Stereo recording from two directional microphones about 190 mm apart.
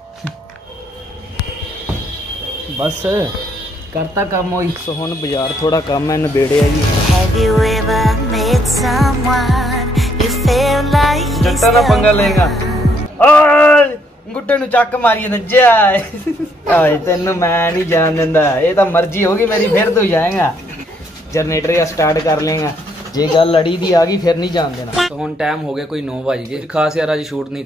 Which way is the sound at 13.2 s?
10° left (ahead or behind).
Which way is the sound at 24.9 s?
Centre (ahead or behind).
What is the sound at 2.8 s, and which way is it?
Speech, 15° right (ahead or behind).